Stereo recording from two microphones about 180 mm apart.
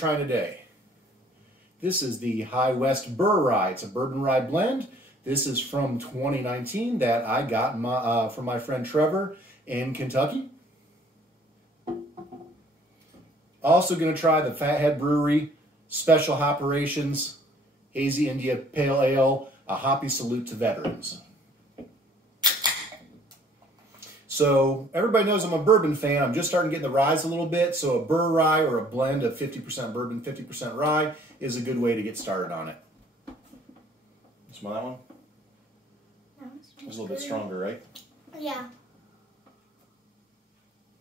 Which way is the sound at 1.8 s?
10° right (ahead or behind).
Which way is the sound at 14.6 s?
10° right (ahead or behind).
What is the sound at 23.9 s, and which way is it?
Speech, 10° right (ahead or behind).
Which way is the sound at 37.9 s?
Centre (ahead or behind).